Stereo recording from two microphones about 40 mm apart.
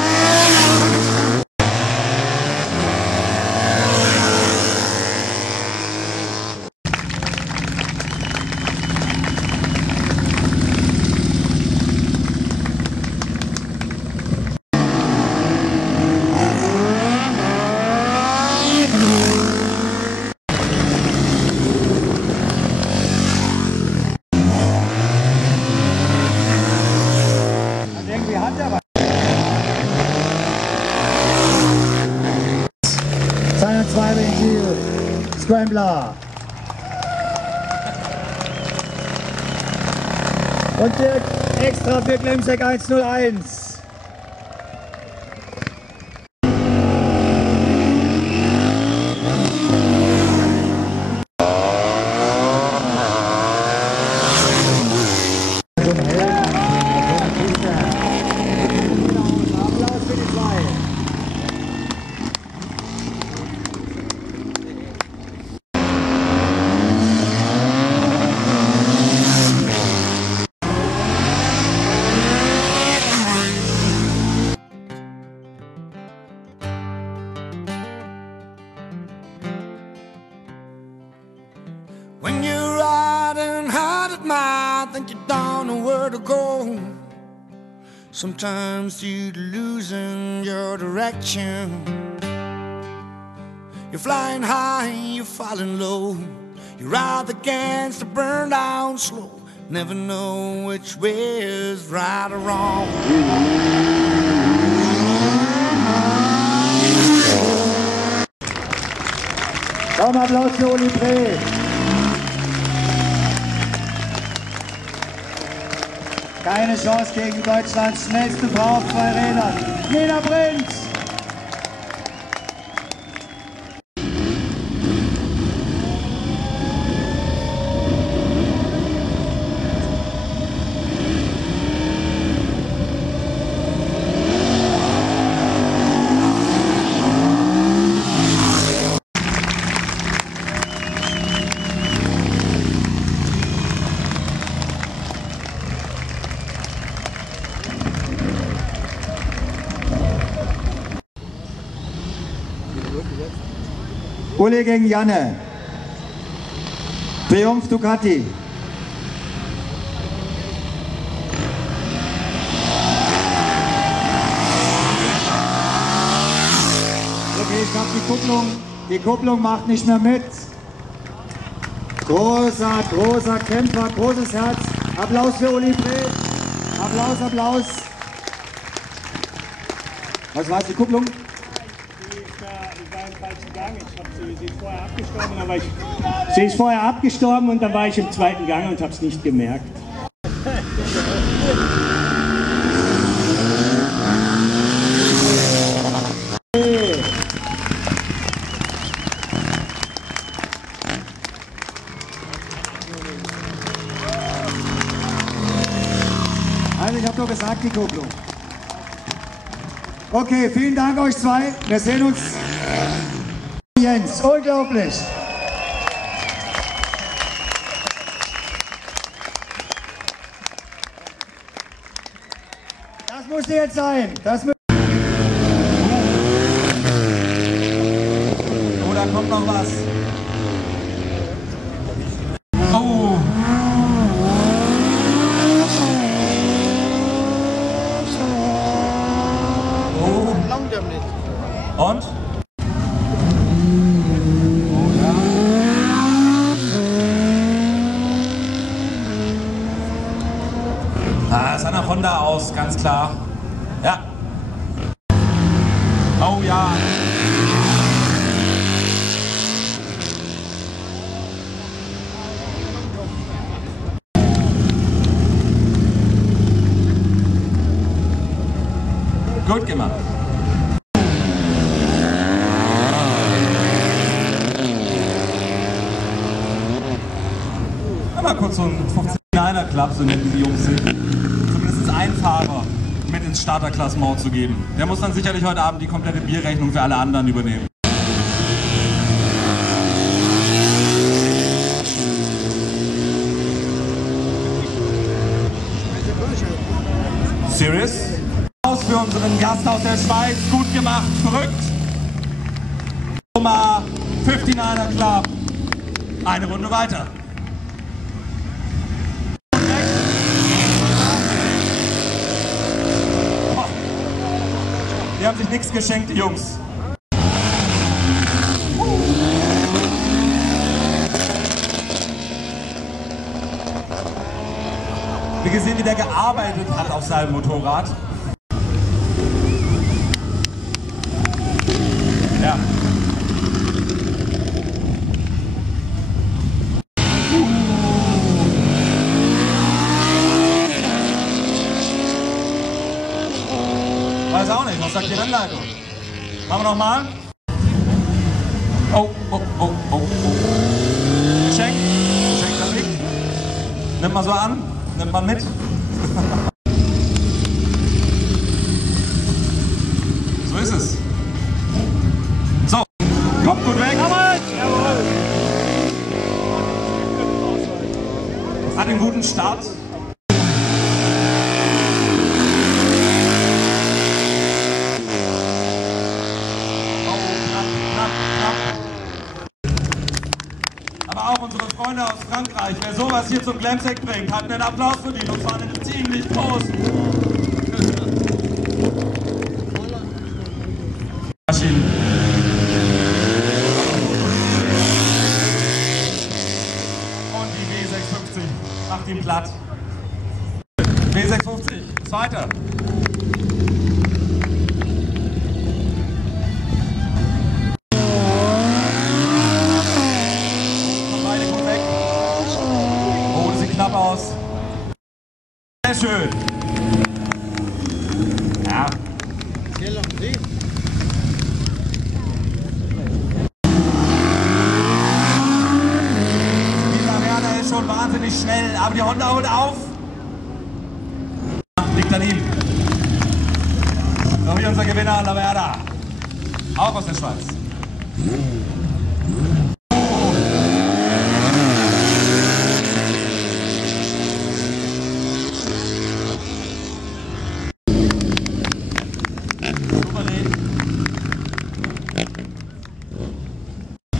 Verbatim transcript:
zwei Ventil Scrambler. Und Dirk extra für Klemsek eins null eins. When you're riding hard at mouth and you don't know where to go, sometimes you're losing your direction. You're flying high, you're falling low, you're out against the burn down slow, never know which way is right or wrong. Komm, Applaus für Uli Preh. Keine Chance gegen Deutschlands schnellste Frau auf zwei Rädern. Nina Prinz! Uli gegen Janne. Triumph Ducati. Okay, ich glaube die Kupplung, die Kupplung macht nicht mehr mit. Großer, großer Kämpfer, großes Herz. Applaus für Uli Preh. Applaus, Applaus. Was war die Kupplung? Sie ist vorher abgestorben, dann war ich, sie ist vorher abgestorben und dann war ich im zweiten Gang und habe es nicht gemerkt. Also ich habe doch gesagt, die Kupplung. Okay, vielen Dank euch zwei. Wir sehen uns. Jens, unglaublich! Das musste jetzt sein. Das Oder kommt noch was? Oh! Oh! Und? Ah, ist einer Honda aus, ganz klar. Ja. Oh ja. Gut gemacht. Mal kurz so ein fünfzehner Club, so nennen die Jungs sich. Zumindest einen Fahrer mit ins Starterklassement zu geben. Der muss dann sicherlich heute Abend die komplette Bierrechnung für alle anderen übernehmen. Serious? Für unseren Gast aus der Schweiz, gut gemacht, verrückt. Nummer fünfzehner Club, eine Runde weiter. Die haben sich nichts geschenkt, die Jungs. Wir gesehen, wie der gearbeitet hat auf seinem Motorrad. Ja. Weiß auch nicht, was sagt die Rennleitung? Machen wir nochmal? Oh, oh, oh, oh, oh. Geschenk, Geschenk das nicht. Nimmt man so an, nimmt man mit. So ist es. So, kommt gut weg. Jawohl! Jawohl! Hat einen guten Start. Aber auch unsere Freunde aus Frankreich, wer sowas hier zum Glamsec bringt, hat einen Applaus verdient, und zwar einen ziemlich großen. Maschinen. Und die W sechshundertfünfzig macht ihn platt. W sechshundertfünfzig, zweiter. Aus. Sehr schön. Ja. Dieser Werner ist schon wahnsinnig schnell, aber die Honda holt auf. Liegt an ihm. So wie unser Gewinner, La Verda. Auch aus der Schweiz.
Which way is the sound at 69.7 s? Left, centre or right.
Right.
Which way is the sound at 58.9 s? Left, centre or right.
Right.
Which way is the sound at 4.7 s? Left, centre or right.
Right.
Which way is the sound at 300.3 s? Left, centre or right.
Right.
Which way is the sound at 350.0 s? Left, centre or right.
Centre.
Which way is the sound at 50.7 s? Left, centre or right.
Right.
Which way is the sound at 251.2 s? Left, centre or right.
Right.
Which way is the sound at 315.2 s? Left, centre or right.
Right.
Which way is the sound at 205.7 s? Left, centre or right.
Right.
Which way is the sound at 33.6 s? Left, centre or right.
Centre.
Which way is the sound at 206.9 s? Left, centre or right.
Centre.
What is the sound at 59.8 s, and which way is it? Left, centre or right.
Vehicle, right.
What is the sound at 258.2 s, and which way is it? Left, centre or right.
Vehicle, right.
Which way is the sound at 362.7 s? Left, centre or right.
Left.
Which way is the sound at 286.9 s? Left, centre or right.
Left.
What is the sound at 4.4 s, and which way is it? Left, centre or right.
Vehicle, right.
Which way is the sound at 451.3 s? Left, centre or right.
Left.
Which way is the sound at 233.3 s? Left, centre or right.
Right.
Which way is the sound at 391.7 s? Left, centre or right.
Right.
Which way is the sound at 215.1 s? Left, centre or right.
Right.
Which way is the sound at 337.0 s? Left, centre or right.
Right.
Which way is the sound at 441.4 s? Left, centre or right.
Right.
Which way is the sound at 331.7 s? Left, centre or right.
Centre.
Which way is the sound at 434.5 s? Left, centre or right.
Right.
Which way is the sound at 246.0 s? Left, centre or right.
Centre.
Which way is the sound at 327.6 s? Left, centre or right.
Right.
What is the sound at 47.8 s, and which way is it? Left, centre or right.
Vehicle, centre.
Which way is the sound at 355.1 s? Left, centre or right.
Right.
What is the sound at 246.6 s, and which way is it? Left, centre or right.
Vehicle, right.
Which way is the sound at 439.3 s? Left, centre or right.
Right.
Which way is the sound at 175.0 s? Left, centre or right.
Centre.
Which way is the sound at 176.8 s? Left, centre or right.
Right.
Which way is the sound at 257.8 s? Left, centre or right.
Centre.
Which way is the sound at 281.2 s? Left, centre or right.
Right.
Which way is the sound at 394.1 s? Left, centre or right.
Right.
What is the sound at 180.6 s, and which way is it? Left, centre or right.
Speech, centre.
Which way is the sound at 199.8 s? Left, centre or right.
Centre.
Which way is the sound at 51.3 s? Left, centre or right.
Centre.